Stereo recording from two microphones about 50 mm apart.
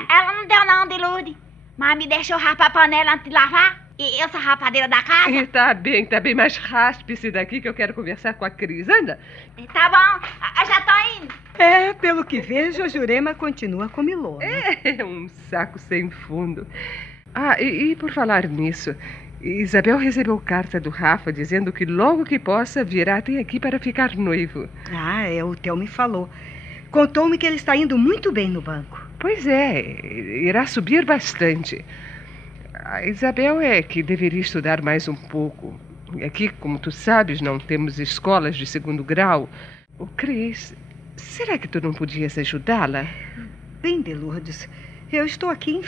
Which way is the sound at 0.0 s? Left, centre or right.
Left.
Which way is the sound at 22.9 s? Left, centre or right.
Left.